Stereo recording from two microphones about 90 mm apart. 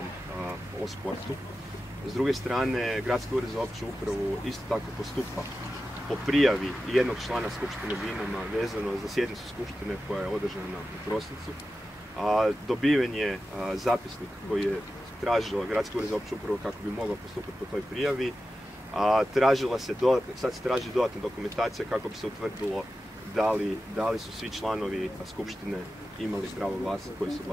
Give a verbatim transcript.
o sportu. S druge strane, Gradski ured za opću upravu isto tako postupa po prijavi jednog člana Skupštine Dinama vezano za sjednicu Skupštine koja je održana u prosincu. A dobiven je a, zapisnik koji je tražila Gradski ured za opću upravu kako bi mogao postupati po toj prijavi. A tražila se dodatne, sad se traži dodatna dokumentacija kako bi se utvrdilo da li, da li su svi članovi Skupštine imali pravo glasa koji su glasali.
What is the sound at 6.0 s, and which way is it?
Speech, centre (ahead or behind).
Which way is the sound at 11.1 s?
40° left (ahead or behind).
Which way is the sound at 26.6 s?
Centre (ahead or behind).